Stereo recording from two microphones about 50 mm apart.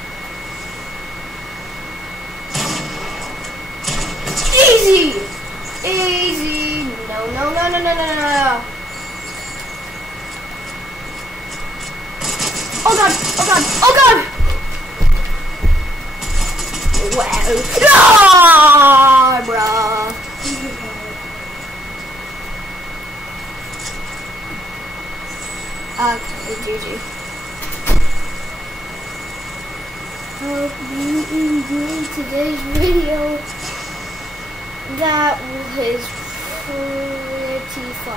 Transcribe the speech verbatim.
Easy! Easy! No, no, no, no, no, no, no. Oh god! Oh god! Oh god! Well, no, bro. Okay, G G. Hope you enjoyed today's video. That was pretty fun.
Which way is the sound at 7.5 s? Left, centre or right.
Right.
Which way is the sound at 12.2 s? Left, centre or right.
Centre.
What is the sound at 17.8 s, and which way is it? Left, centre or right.
Speech, right.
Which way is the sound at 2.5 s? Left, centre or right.
Centre.